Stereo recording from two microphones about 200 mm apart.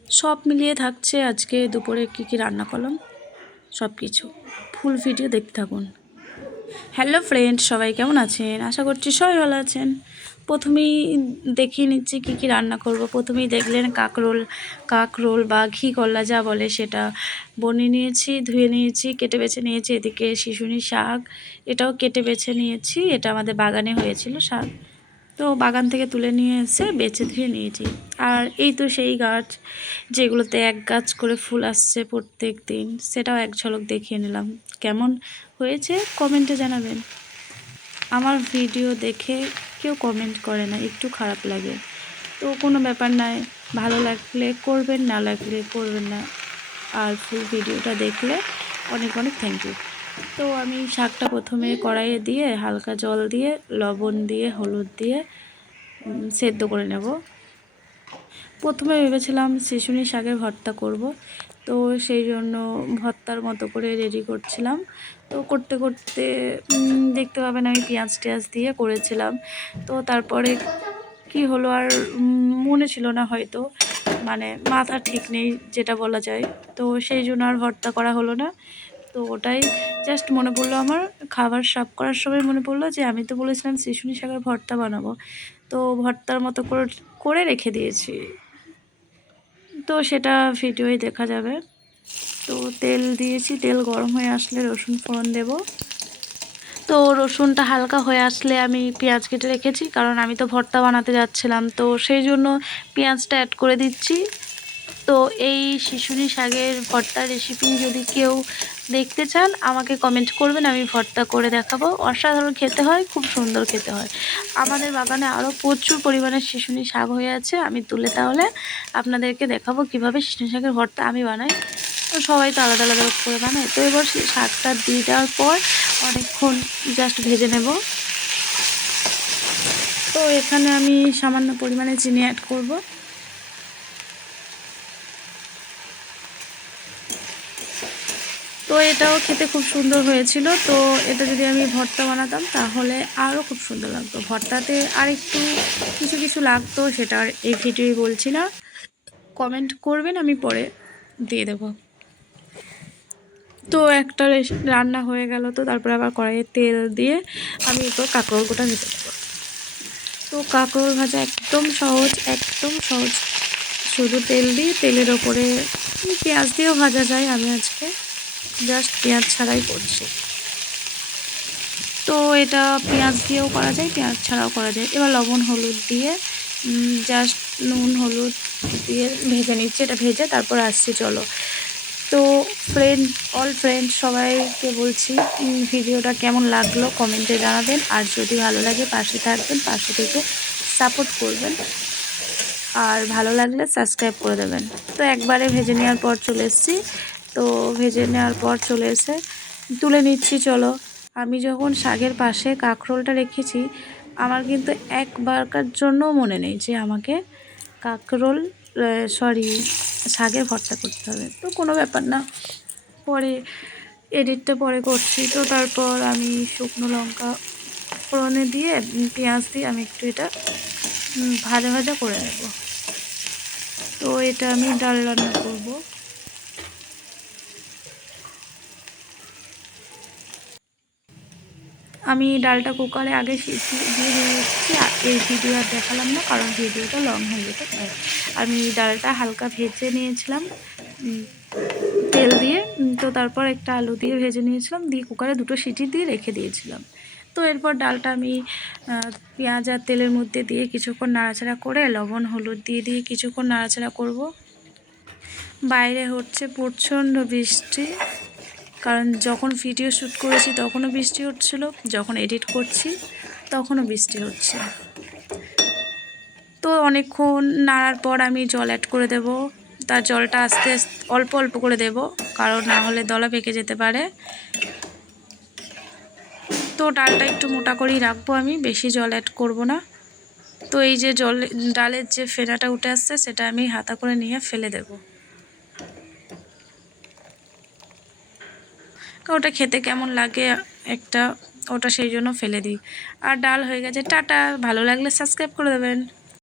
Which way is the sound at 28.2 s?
10° right (ahead or behind).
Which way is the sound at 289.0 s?
5° right (ahead or behind).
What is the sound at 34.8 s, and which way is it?
Frying, 5° right (ahead or behind).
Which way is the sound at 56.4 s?
5° right (ahead or behind).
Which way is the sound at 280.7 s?
10° right (ahead or behind).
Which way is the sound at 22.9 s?
5° right (ahead or behind).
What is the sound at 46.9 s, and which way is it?
Speech, 5° right (ahead or behind).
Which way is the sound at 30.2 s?
Centre (ahead or behind).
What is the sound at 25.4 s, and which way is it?
Speech, 5° right (ahead or behind).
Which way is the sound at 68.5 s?
5° right (ahead or behind).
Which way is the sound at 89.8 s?
5° right (ahead or behind).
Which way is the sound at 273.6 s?
5° right (ahead or behind).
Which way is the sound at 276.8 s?
10° right (ahead or behind).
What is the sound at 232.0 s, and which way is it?
Speech, 10° right (ahead or behind).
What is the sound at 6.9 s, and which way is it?
Speech, 5° left (ahead or behind).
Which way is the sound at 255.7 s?
10° right (ahead or behind).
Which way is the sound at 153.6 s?
Centre (ahead or behind).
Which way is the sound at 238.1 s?
Centre (ahead or behind).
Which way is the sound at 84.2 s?
5° right (ahead or behind).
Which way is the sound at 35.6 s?
5° right (ahead or behind).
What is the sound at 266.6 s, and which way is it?
Speech, 10° right (ahead or behind).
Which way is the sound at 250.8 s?
15° right (ahead or behind).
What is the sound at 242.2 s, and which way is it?
Speech, 5° right (ahead or behind).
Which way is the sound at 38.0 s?
5° right (ahead or behind).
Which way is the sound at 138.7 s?
5° right (ahead or behind).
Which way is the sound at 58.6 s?
10° right (ahead or behind).